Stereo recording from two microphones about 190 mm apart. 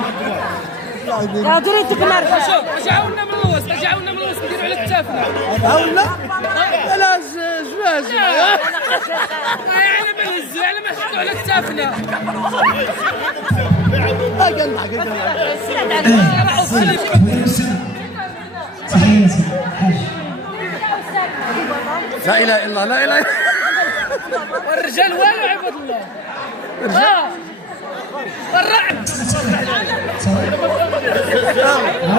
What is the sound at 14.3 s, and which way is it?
Speech, 20° left (ahead or behind).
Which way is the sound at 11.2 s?
60° left (ahead or behind).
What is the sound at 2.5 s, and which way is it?
Speech, 65° left (ahead or behind).